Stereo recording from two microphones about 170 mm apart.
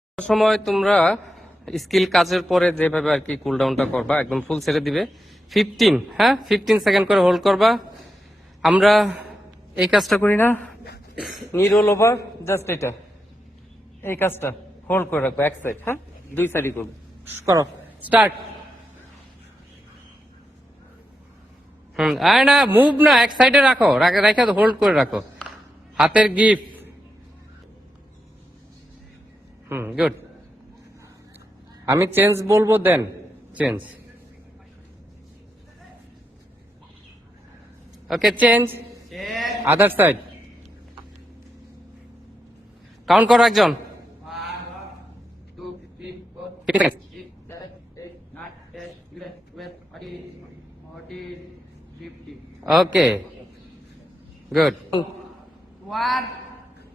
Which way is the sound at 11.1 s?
Centre (ahead or behind).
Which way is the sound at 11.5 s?
15° left (ahead or behind).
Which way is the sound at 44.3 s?
Centre (ahead or behind).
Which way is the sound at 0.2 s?
Centre (ahead or behind).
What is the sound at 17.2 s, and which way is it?
A man's voice, 20° right (ahead or behind).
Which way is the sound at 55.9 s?
Centre (ahead or behind).